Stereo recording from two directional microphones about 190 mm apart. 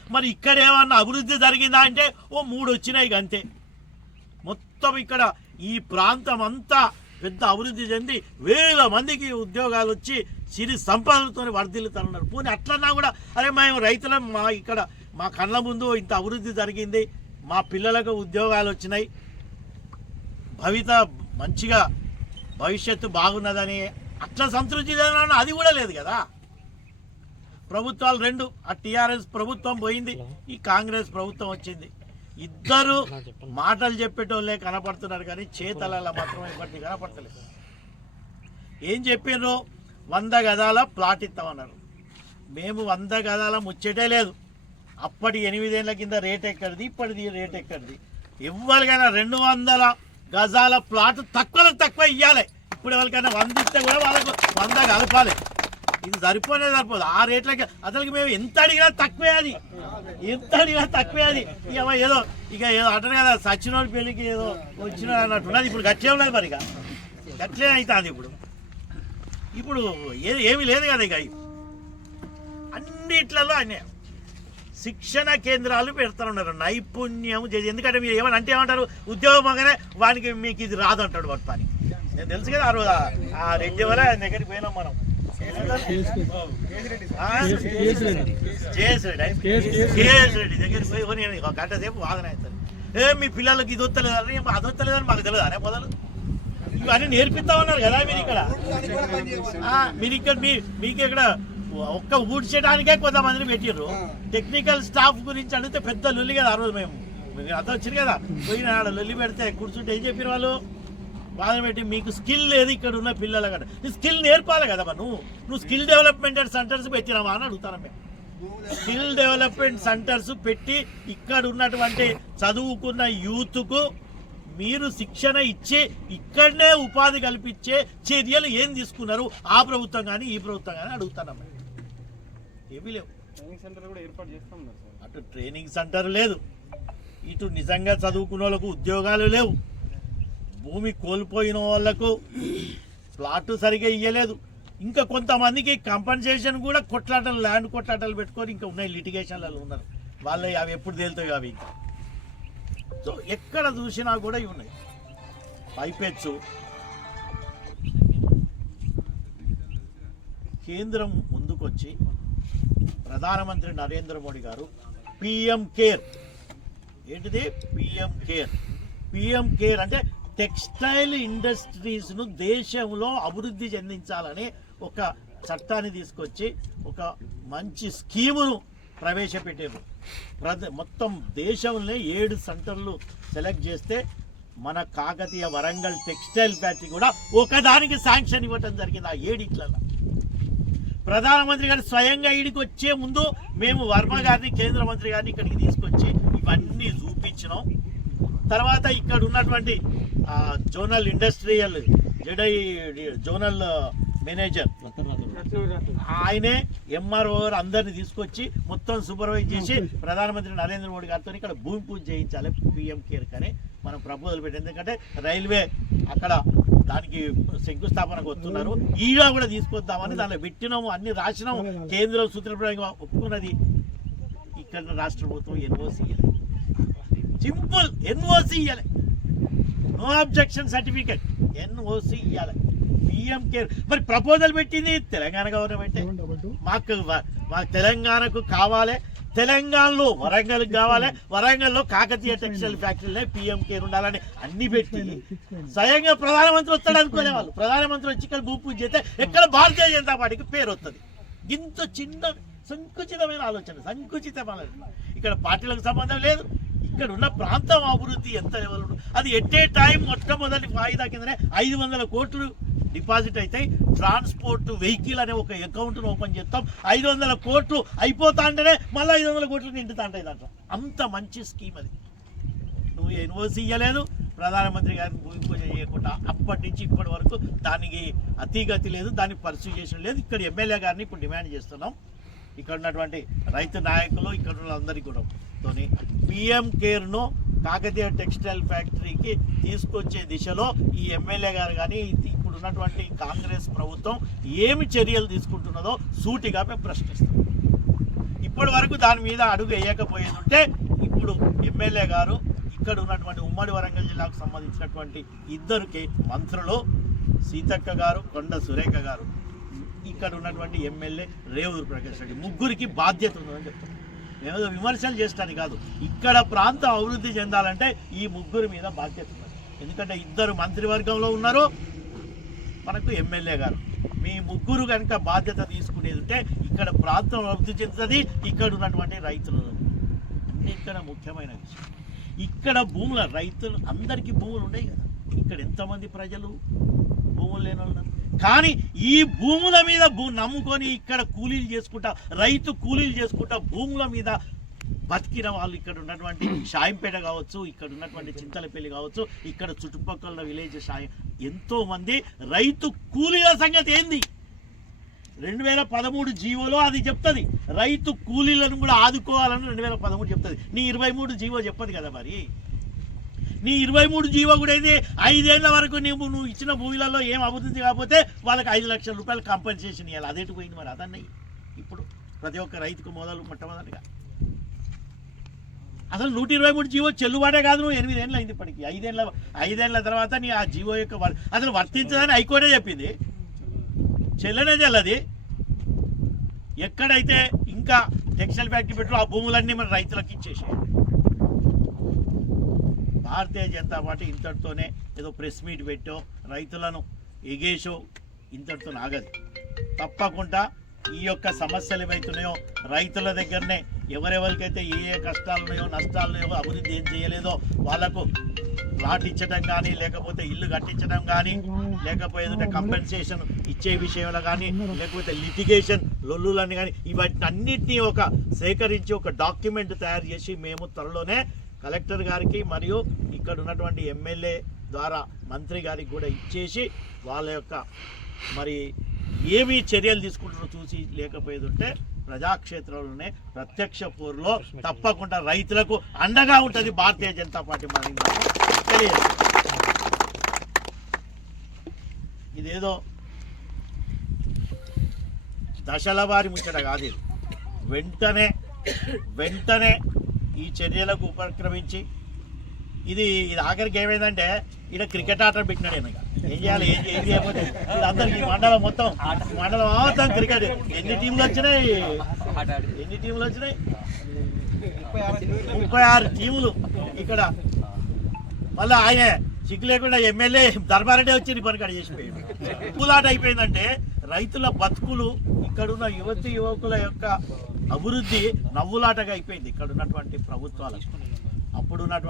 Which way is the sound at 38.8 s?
20° left (ahead or behind).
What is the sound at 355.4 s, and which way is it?
A man's voice, 25° left (ahead or behind).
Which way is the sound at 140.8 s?
20° left (ahead or behind).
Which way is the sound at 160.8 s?
20° left (ahead or behind).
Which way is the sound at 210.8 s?
25° left (ahead or behind).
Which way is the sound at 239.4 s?
25° left (ahead or behind).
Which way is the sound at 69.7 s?
10° left (ahead or behind).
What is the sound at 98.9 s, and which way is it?
Speech, 50° left (ahead or behind).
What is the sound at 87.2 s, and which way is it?
A man's voice, centre (ahead or behind).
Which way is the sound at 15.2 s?
25° left (ahead or behind).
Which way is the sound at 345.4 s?
30° left (ahead or behind).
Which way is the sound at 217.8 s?
25° left (ahead or behind).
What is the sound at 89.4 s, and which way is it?
Speech, 25° left (ahead or behind).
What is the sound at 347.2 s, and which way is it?
A man's voice, 30° left (ahead or behind).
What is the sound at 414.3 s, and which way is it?
Speech, 20° left (ahead or behind).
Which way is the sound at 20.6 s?
25° left (ahead or behind).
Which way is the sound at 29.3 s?
25° left (ahead or behind).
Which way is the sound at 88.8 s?
Centre (ahead or behind).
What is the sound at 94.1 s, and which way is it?
A man's voice, 20° left (ahead or behind).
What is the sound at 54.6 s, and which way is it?
Speech, 20° left (ahead or behind).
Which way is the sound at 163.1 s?
25° left (ahead or behind).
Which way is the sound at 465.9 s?
20° left (ahead or behind).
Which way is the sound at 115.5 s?
25° left (ahead or behind).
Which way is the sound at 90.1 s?
Centre (ahead or behind).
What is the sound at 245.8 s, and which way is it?
A man's voice, 20° left (ahead or behind).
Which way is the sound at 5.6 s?
20° left (ahead or behind).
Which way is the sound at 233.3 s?
20° left (ahead or behind).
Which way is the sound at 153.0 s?
20° left (ahead or behind).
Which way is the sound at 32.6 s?
25° left (ahead or behind).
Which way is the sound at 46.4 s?
25° left (ahead or behind).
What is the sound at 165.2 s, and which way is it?
A man's voice, 25° left (ahead or behind).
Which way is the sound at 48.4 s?
20° left (ahead or behind).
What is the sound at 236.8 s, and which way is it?
Speech, 20° left (ahead or behind).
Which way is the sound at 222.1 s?
25° left (ahead or behind).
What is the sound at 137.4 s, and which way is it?
A man's voice, 25° left (ahead or behind).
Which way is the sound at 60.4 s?
25° left (ahead or behind).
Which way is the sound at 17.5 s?
Centre (ahead or behind).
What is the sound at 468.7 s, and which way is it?
A man's voice, 25° left (ahead or behind).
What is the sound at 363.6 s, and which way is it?
A man's voice, 25° left (ahead or behind).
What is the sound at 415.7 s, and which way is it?
Speech, 20° left (ahead or behind).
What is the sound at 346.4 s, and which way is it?
Speech, 60° left (ahead or behind).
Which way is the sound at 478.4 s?
20° left (ahead or behind).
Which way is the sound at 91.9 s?
Centre (ahead or behind).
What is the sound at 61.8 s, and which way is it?
Speech, 20° left (ahead or behind).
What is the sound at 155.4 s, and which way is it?
Music, 25° left (ahead or behind).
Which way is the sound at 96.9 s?
25° left (ahead or behind).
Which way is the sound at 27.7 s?
25° left (ahead or behind).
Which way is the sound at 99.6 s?
20° left (ahead or behind).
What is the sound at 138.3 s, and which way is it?
A man's voice, 25° left (ahead or behind).